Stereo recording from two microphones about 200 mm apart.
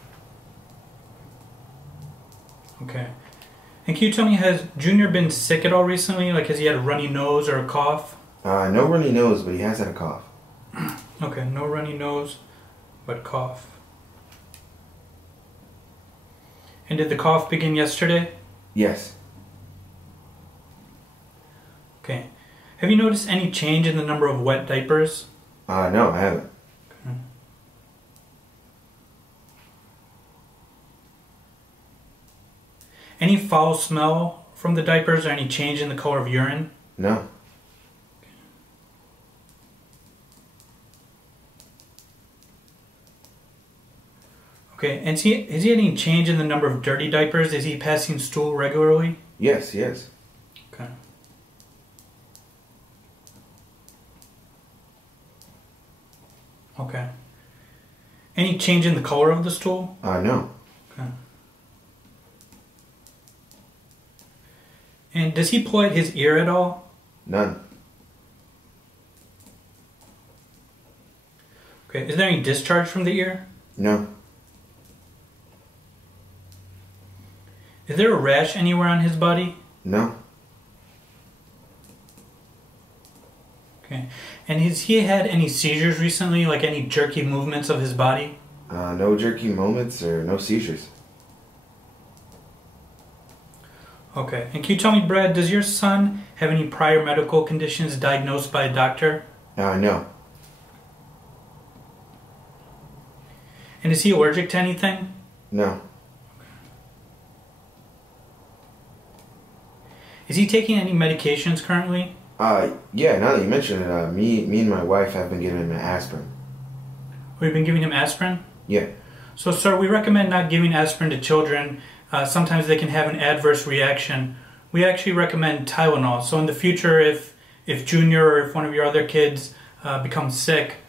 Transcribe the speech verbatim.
Okay. And can you tell me, has Junior been sick at all recently? Like, has he had a runny nose or a cough? Uh, no runny nose, but he has had a cough. Okay, no runny nose, but cough. And did the cough begin yesterday? Yes. Okay. Have you noticed any change in the number of wet diapers? Uh, no, I haven't. Okay. Any foul smell from the diapers or any change in the color of urine? No. Okay, and is he, is he any change in the number of dirty diapers? Is he passing stool regularly? Yes, yes. Okay. Okay. Any change in the color of the stool? Uh, no. Okay. And does he pull at his ear at all? None. Okay, is there any discharge from the ear? No. Is there a rash anywhere on his body? No. Okay. And has he had any seizures recently, like any jerky movements of his body? Uh, no jerky movements or no seizures. Okay. And can you tell me, Brad, does your son have any prior medical conditions diagnosed by a doctor? Uh, no. And is he allergic to anything? No. Is he taking any medications currently? Uh, yeah, now that you mention it, uh, me, me and my wife have been giving him an aspirin. We've been giving him aspirin? Yeah. So, sir, we recommend not giving aspirin to children. Uh, sometimes they can have an adverse reaction. We actually recommend Tylenol. So in the future, if, if Junior or if one of your other kids uh, becomes sick,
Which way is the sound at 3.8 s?
Centre (ahead or behind).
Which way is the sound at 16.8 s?
Centre (ahead or behind).